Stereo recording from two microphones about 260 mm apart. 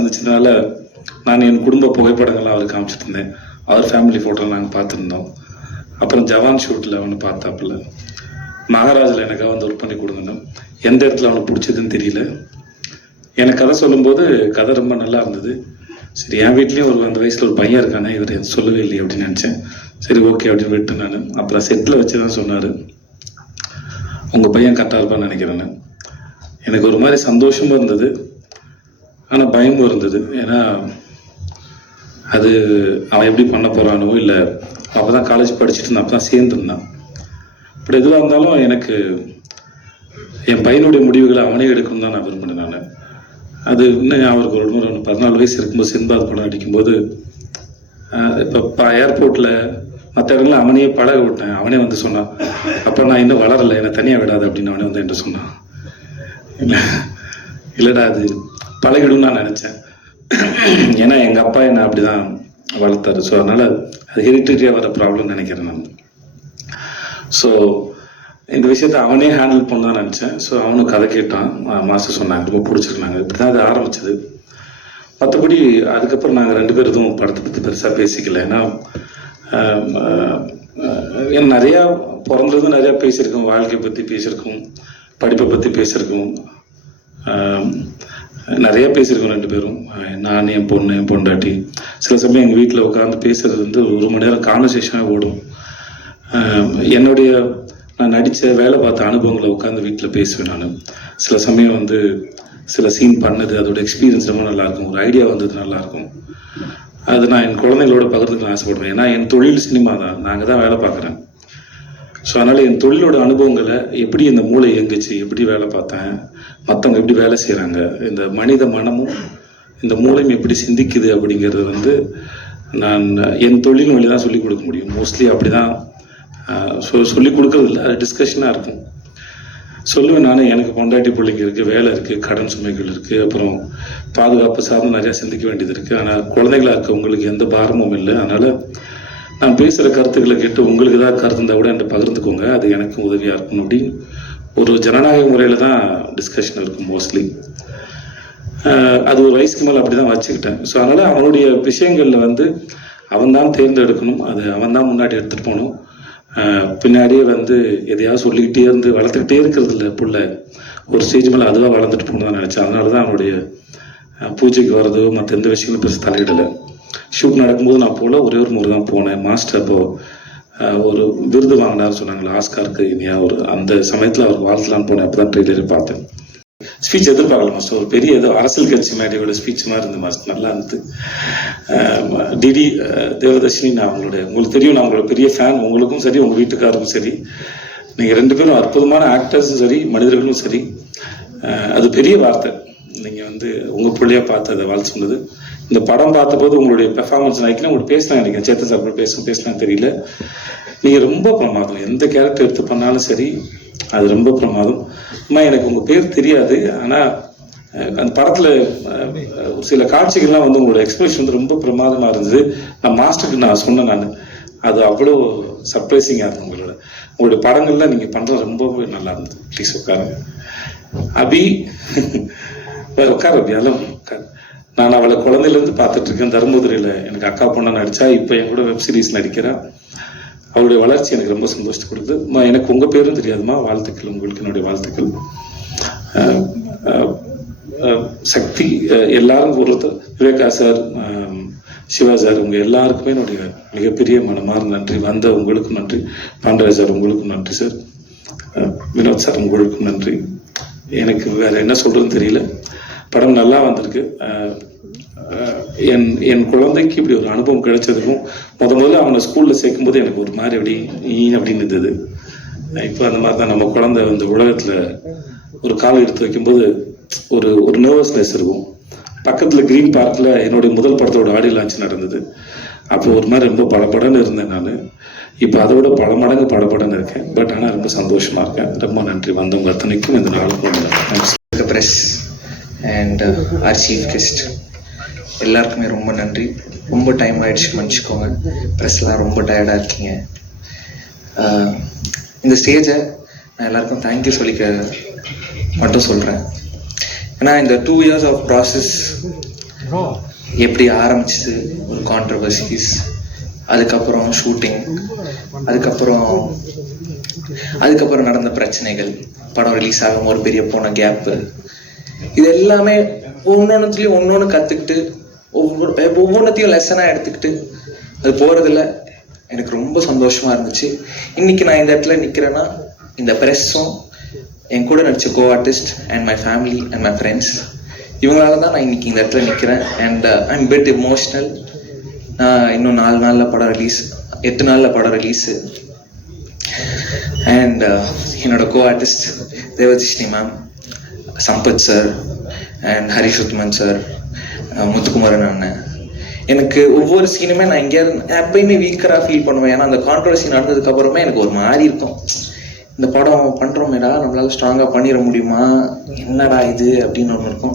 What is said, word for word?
இருந்துச்சதுனால நான் என் குடும்ப புகைப்படங்கள்லாம் அவருக்கு காமிச்சிட்டு இருந்தேன். அவர் ஃபேமிலி ஃபோட்டோ நாங்கள் பார்த்துருந்தோம். அப்புறம் ஜவான் ஷூட்டில் அவனை பார்த்தாப்புல. மகாராஜில் எனக்காக வந்து ஒர்க் பண்ணி கொடுங்கன்னு. எந்த இடத்துல அவனுக்கு பிடிச்சதுன்னு தெரியல. எனக்கு கதை சொல்லும்போது கதை ரொம்ப நல்லா இருந்தது. சரி, என் வீட்லேயும் ஒரு அந்த வயசில் ஒரு பையன் இருக்கானே, இவர் எது சொல்லவே இல்லையே அப்படின்னு நினச்சேன். சரி ஓகே அப்படின்னு விட்டு நான் அப்புறம் செட்டில் வச்சு தான் சொன்னார், உங்கள் பையன் கரெக்டாக இருப்பான்னு நினைக்கிறேன்னு. எனக்கு ஒரு மாதிரி சந்தோஷமும் இருந்தது, ஆனால் பயமும் இருந்தது. ஏன்னா அது அவன் எப்படி பண்ண போகிறானோ, இல்லை அப்போ தான் காலேஜ் படிச்சுட்டு இருந்தான், அப்போ தான் சேர்ந்துருந்தான். இப்படி எதுவாக இருந்தாலும் எனக்கு என் பையனுடைய முடிவுகளை அவனே எடுக்கணும் தான் நான் விரும்பினேன். நான் அது இன்னும் அவருக்கு ஒரு முறை ஒன்று பதினாலு வயசு இருக்கும்போது சின்பாத் படம் அடிக்கும்போது இப்போ ஏர்போர்ட்டில் மற்ற இடங்கள்ல அவனையே பழக விட்டேன். அவனே வந்து சொன்னான், அப்போ நான் இன்னும் வளரலை, என்னை தனியாக விடாது அப்படின்னு அவனே வந்து என்கிட்ட சொன்னான். இல்லை இல்லைடா அது பழகிடும் நான் நினச்சேன். ஏன்னா எங்கள் அப்பா என்னை அப்படி தான் வளர்த்தாரு. ஸோ அதனால் அது ஹெரிட்டரியாக வர ப்ராப்ளம் நினைக்கிறேன் நான். ஸோ இந்த விஷயத்த அவனே ஹேண்டில் பண்ண நினச்சேன். ஸோ அவனும் கதை கேட்டான், மாஸ்டர் சொன்னாங்க, ரொம்ப பிடிச்சிருந்தாங்க. இப்படி தான் அது ஆரம்பிச்சது. மற்றபடி அதுக்கப்புறம் நாங்கள் ரெண்டு பேரும் எதுவும் படத்தை பற்றி பெருசாக பேசிக்கல. ஏன்னா நிறையா பிறந்ததும் நிறையா பேசியிருக்கோம், வாழ்க்கையை பற்றி பேசியிருக்கோம், படிப்பை பற்றி பேசியிருக்கோம், நிறைய பேசியிருக்கோம் ரெண்டு பேரும். நான் என் பொண்ணு என் பொண்டாட்டி சில சமயம் எங்கள் வீட்டில் உட்காந்து பேசுறது வந்து ஒரு மணி நேரம் கான்வர்சேஷனாக ஓடும். என்னுடைய நான் நடித்த வேலை பார்த்த அனுபவங்களை உட்காந்து வீட்டில் பேசுவேன். நான் சில சமயம் வந்து சில சீன் பண்ணது அதோட எக்ஸ்பீரியன்ஸ் ரொம்ப நல்லாயிருக்கும், ஒரு ஐடியா வந்தது நல்லாயிருக்கும். அது நான் என் குழந்தைங்களோட பகிர்ந்துக்க ஆசைப்படுவேன். ஏன்னா என் தொழில் சினிமா தான், நாங்கள் தான் வேலை பார்க்குறேன். ஸோ அதனால் என் தொழிலோட அனுபவங்களை எப்படி இந்த மூளை இயங்குச்சு, எப்படி வேலை பார்த்தேன், மற்றவங்க எப்படி வேலை செய்கிறாங்க, இந்த மனித மனமும் இந்த மூளையும் எப்படி சிந்திக்குது அப்படிங்கிறது வந்து நான் என் தொழில் வழி தான் சொல்லிக் கொடுக்க முடியும். மோஸ்ட்லி அப்படி தான் சொ சொல்லிக் கொடுக்கறதில்ல, அது டிஸ்கஷனாக இருக்கும். சொல்லுவேன் நான், எனக்கு பொண்டாட்டி பிள்ளைங்க இருக்குது, வேலை இருக்குது, கடன் சுமைகள் இருக்குது, அப்புறம் பாதுகாப்பு சார்ந்து நிறையா சிந்திக்க வேண்டியது இருக்குது. ஆனால் குழந்தைகளாக இருக்க உங்களுக்கு எந்த பாரமும் இல்லை. அதனால் நான் பேசுகிற கருத்துக்களை கேட்டு உங்களுக்கு ஏதாவது கருத்து இருந்தால் கூட என்கிட்ட பகிர்ந்துக்கோங்க, அது எனக்கும் உதவியாக இருக்கணும் அப்படின்னு ஒரு ஜனநாயக முறையில் தான் டிஸ்கஷன் இருக்கும் மோஸ்ட்லி. அது ஒரு வயசுக்கு மேலே அப்படி தான் வச்சுக்கிட்டேன். ஸோ அதனால் அவனுடைய விஷயங்களில் வந்து அவன் தான் தேர்ந்தெடுக்கணும், அது அவன் தான் முன்னாடி எடுத்துகிட்டு போகணும். பின்னாடியே வந்து எதையாவது சொல்லிக்கிட்டே இருந்து வளர்த்துக்கிட்டே இருக்கிறது இல்லை. புள்ள ஒரு ஸ்டேஜ் மேலே அதுவாக வளர்ந்துட்டு போகணும் தான் நினச்சேன். அதனால தான் அவனுடைய பூஜைக்கு வர்றதோ மற்ற எந்த விஷயங்களும் பெருசு தலையிடலை. ஷூட் நடக்கும்போது நான் போல ஒரே ஒரு முறை தான் போனேன். மாஸ்டர் அப்போது ஒரு விருது வாங்கினார்னு சொன்னாங்களே, ஆஸ்காருக்கு இனியா, ஒரு அந்த சமயத்தில் அவர் வாழ்த்தலான்னு போனேன். அப்போ தான் ட்ரெய்லரை பார்த்தேன். ஸ்பீச் எதிர்பார்க்கல மாஸ்டர், ஒரு பெரிய ஏதோ அரசியல் கட்சி மேடையோட ஸ்பீச் மாதிரி இருந்தது மாஸ்டர், நல்லா இருந்தது. டிடி தேவதர்ஷினி, நான் அவங்களுடைய உங்களுக்கு தெரியும், நான் உங்களோட பெரிய ஃபேன். உங்களுக்கும் சரி, உங்கள் வீட்டுக்காருக்கும் சரி, நீங்கள் ரெண்டு பேரும் அற்புதமான ஆக்டர்ஸும் சரி, மனிதர்களும் சரி. அது பெரிய வார்த்தை. நீங்கள் வந்து உங்கள் பிள்ளைய பார்த்து அதை வாழ்த்து சொன்னது. இந்த படம் பார்த்தபோது உங்களுடைய பெர்ஃபார்மன்ஸ் நினைக்கிறேன், உங்களுக்கு பேசலாம் நினைக்கிறேன், சேத்தன் சார் பேச பேசலாம் தெரியல. நீங்கள் ரொம்ப பிரமாதம், எந்த கேரக்டர் எடுத்து பண்ணாலும் சரி அது ரொம்ப பிரமாதம். அம்மா எனக்கு உங்கள் பேர் தெரியாது, ஆனால் அந்த படத்தில் சில காட்சிகள்லாம் வந்து உங்களோட எக்ஸ்பிரஷன் வந்து ரொம்ப பிரமாதமாக இருந்தது. நான் மாஸ்டருக்கு நான் சொன்னேன், நான் அது அவ்வளோ சர்ப்ரைசிங்காக இருக்கும். உங்களோட உங்களுடைய படங்கள்லாம் நீங்கள் பண்ணுறது ரொம்பவே நல்லா இருந்தது. ப்ளீஸ் உட்காருங்க. அபி வேறு உட்கார அபி, அதெல்லாம் உட்காரு. நான் அவளை குழந்தையிலேருந்து பார்த்துட்ருக்கேன். தர்மபுரியில் எனக்கு அக்கா பொண்ணை நடித்தா, இப்போ என் கூட வெப் சீரிஸ் நடிக்கிறா. அவளுடைய வளர்ச்சி எனக்கு ரொம்ப சந்தோஷத்தை கொடுக்குது. எனக்கு உங்கள் பேரும் தெரியாதுமா, வாழ்த்துக்கள், உங்களுக்கு என்னுடைய வாழ்த்துக்கள். சக்தி, எல்லாரும் ஒருத்தர், விவேகா சார், சிவா சார், உங்கள் எல்லாருக்குமே என்னுடைய மிகப்பெரிய மனமார்ந்த நன்றி. வந்த உங்களுக்கும் நன்றி. பாண்டராஜ் சார் உங்களுக்கும் நன்றி சார். வினோத் சார் உங்களுக்கும் நன்றி. எனக்கு வேறு என்ன சொல்கிறதுன்னு தெரியல. படம் நல்லா வந்திருக்கு. என் என் குழந்தைக்கு இப்படி ஒரு அனுபவம் கிடைச்சதுக்கும் முத முதல்ல அவனை ஸ்கூலில் சேர்க்கும்போது எனக்கு ஒரு மாதிரி அப்படி ஈ அப்படின்னு இருந்தது. இப்போ அந்த மாதிரி தான் நம்ம குழந்தை வந்து உலகத்தில் ஒரு கால் எடுத்து வைக்கும்போது ஒரு ஒரு நர்வஸ்னஸ் இருக்கும். பக்கத்தில் க்ரீன் பார்க்கில் என்னுடைய முதல் படத்தோட ஆடியோ லான்ச் நடந்தது. அப்போ ஒரு மாதிரி ரொம்ப படபடன்னு இருந்தேன் நான். இப்போ அதை விட பல மடங்கு படபடன்னு இருக்கேன். பட் ஆனால் ரொம்ப சந்தோஷமாக இருக்கேன். ரொம்ப நன்றி வந்தவங்க அத்தனைக்கும் இந்த நாளுக்கு press and R chief guest எல்லாருக்குமே ரொம்ப நன்றி. ரொம்ப டைம் ஆகிடுச்சு, மன்னிச்சிக்கோங்க. ப்ரெஸ்லாம் ரொம்ப டயர்டாக இருக்கீங்க. இந்த ஸ்டேஜை நான் எல்லாருக்கும் தேங்க்யூ சொல்லிக்க மட்டும் சொல்கிறேன். ஏன்னா இந்த டூ இயர்ஸ் ஆஃப் ப்ராசஸ் எப்படி ஆரம்பிச்சிது, ஒரு கான்ட்ரவர்சிஸ், அதுக்கப்புறம் ஷூட்டிங், அதுக்கப்புறம் அதுக்கப்புறம் நடந்த பிரச்சனைகள், படம் ரிலீஸ் ஆகும் ஒரு பெரிய போன கேப்பு, இது எல்லாமே ஒன்னொன்னுத்துலேயும் ஒன்று ஒன்று கற்றுக்கிட்டு ஒவ்வொரு ஒவ்வொன்றத்தையும் லெசனாக எடுத்துக்கிட்டு அது போகிறதுல எனக்கு ரொம்ப சந்தோஷமாக இருந்துச்சு. இன்றைக்கி நான் இந்த இடத்துல நிற்கிறேன்னா இந்த ப்ரெஸ்ஸும் என் கூட நடித்த co artist and my family and my friends இவங்களால தான் நான் இன்றைக்கி இந்த இடத்துல நிற்கிறேன். And I am bit emotional. நான் இன்னும் நாலு நாளில் படம் ரிலீஸ், எட்டு நாளில் படம் ரிலீஸு. அண்ட் என்னோட co artist தேவதிஷ்ணி ma'am, Sampath sir and Harish உத்மன் sir, Muthukumaran அண்ணன். எனக்கு ஒவ்வொரு சீனுமே நான் எங்கேயாவது எப்பயுமே வீக்கராக ஃபீல் பண்ணுவேன். ஏன்னா அந்த கான்ட்ரவர்சி நடந்ததுக்கப்புறமே எனக்கு ஒரு மாதிரி இருக்கும். இந்த படம் பண்ணுறோமேடா, நம்மளால ஸ்ட்ராங்காக பண்ணிட முடியுமா, என்னடா இது அப்படின்னு ஒன்று இருக்கும்.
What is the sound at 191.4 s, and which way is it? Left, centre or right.
A man's voice, left.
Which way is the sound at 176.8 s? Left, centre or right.
Left.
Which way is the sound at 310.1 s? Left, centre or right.
Left.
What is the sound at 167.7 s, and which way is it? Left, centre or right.
A man's voice, left.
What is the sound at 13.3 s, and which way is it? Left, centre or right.
A man's voice, left.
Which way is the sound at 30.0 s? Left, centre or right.
Left.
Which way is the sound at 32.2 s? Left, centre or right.
Left.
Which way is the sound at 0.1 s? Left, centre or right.
Left.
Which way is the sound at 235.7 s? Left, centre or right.
Left.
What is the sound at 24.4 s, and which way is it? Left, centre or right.
A man's voice, left.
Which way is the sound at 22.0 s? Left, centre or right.
Left.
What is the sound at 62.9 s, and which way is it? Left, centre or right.
Speech, left.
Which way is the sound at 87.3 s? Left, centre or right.
Left.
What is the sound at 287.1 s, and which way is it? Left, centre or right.
Speech, left.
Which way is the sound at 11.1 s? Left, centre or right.
Left.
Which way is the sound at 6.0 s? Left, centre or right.
Left.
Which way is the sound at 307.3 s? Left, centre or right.
Left.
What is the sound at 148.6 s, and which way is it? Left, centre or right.
A man's voice, left.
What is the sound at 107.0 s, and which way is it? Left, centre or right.
A man's voice, left.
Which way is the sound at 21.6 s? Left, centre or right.
Left.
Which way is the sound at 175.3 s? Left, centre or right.
Left.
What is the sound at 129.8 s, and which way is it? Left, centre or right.
A man's voice, left.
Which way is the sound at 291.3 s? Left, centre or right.
Left.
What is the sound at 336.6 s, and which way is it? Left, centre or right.
A man's voice, left.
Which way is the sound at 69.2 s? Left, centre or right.
Left.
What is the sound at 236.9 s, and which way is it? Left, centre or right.
A man's voice, left.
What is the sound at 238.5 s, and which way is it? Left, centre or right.
A man's voice, left.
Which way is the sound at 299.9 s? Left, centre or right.
Centre.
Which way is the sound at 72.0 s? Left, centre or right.
Left.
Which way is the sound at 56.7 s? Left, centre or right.
Left.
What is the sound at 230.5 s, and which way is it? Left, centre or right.
A man's voice, left.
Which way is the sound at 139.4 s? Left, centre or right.
Left.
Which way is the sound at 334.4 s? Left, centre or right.
Left.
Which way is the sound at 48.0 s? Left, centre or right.
Left.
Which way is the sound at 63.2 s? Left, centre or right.
Left.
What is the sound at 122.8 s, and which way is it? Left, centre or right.
A man's voice, left.